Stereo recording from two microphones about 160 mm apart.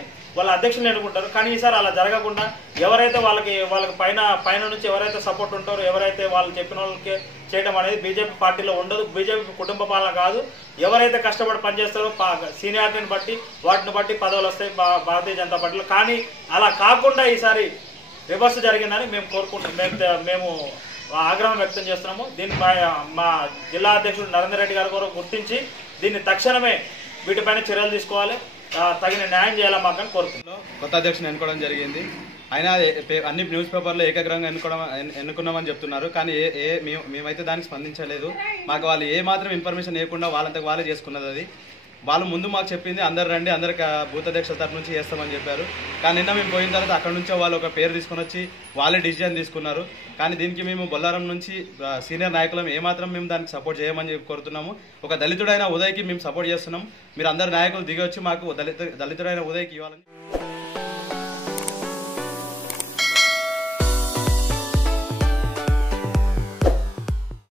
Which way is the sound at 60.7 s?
Centre (ahead or behind).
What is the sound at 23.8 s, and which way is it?
A man's voice, 5° left (ahead or behind).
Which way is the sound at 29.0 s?
10° left (ahead or behind).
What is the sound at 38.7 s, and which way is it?
A man's voice, 35° left (ahead or behind).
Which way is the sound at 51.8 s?
5° left (ahead or behind).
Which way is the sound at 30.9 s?
35° left (ahead or behind).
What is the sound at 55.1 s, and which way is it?
A man's voice, 5° left (ahead or behind).